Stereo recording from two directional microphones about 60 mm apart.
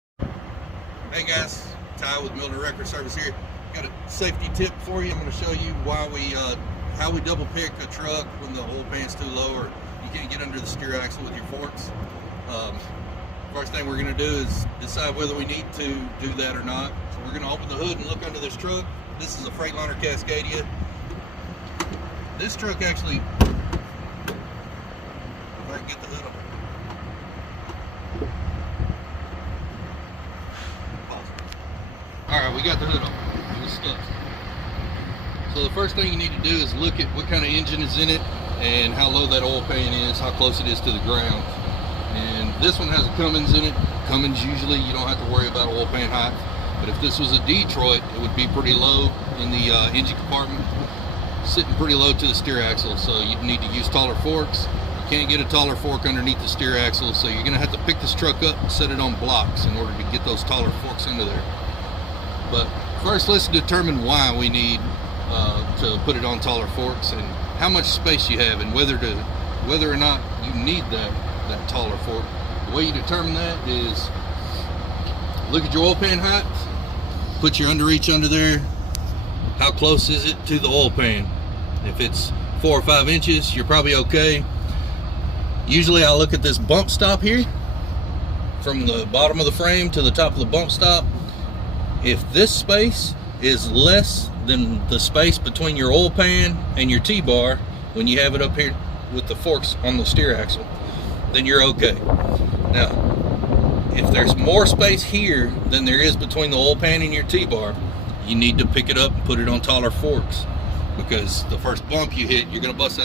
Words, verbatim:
Hey guys, Ty with Milner Record Service here. Got a safety tip for you. I'm going to show you why we, uh, how we double pick a truck when the oil pan's too low or you can't get under the steer axle with your forks. Um, first thing we're going to do is decide whether we need to do that or not. So we're going to open the hood and look under this truck. This is a Freightliner Cascadia. This truck actually, if I can get the hood on. Alright, we got the hood on. It was stuck. So the first thing you need to do is look at what kind of engine is in it and how low that oil pan is, how close it is to the ground. And this one has a Cummins in it. Cummins usually you don't have to worry about oil pan height. But if this was a Detroit, it would be pretty low in the uh, engine compartment, sitting pretty low to the steer axle. So you need to use taller forks. You can't get a taller fork underneath the steer axle, so you're going to have to pick this truck up and set it on blocks in order to get those taller forks into there. But first, let's determine why we need uh, to put it on taller forks and how much space you have and whether to whether or not you need that that taller fork. The way you determine that is look at your oil pan height, put your underreach under there. How close is it to the oil pan? If it's four or five inches, you're probably okay. Usually I look at this bump stop here from the bottom of the frame to the top of the bump stop. If this space is less than the space between your oil pan and your T-bar when you have it up here with the forks on the steer axle, then you're okay. Now, if there's more space here than there is between the oil pan and your T-bar, you need to pick it up and put it on taller forks, because the first bump you hit, you're going to bust that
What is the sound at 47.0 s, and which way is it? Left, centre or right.
Speech, left.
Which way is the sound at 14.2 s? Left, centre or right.
Left.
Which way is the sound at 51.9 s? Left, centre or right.
Left.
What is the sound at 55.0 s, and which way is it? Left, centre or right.
Speech, left.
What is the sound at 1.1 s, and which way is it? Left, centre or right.
A man's voice, left.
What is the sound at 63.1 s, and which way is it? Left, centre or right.
Speech, left.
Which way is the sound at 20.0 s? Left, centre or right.
Left.